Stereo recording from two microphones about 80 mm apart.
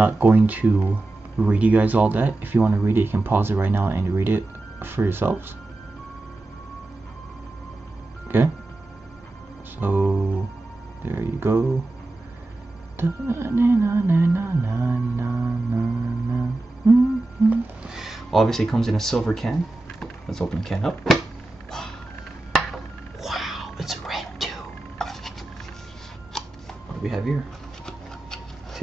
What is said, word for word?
not going to read you guys all that. If you want to read it, you can pause it right now and read it for yourselves. Okay, so there you go. Obviously it comes in a silver can. Let's open the can up. Wow, wow, it's red too. What do we have here?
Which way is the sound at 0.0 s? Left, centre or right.
Right.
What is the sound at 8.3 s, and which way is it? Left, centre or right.
Speech, right.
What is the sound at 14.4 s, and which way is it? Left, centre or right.
Music, right.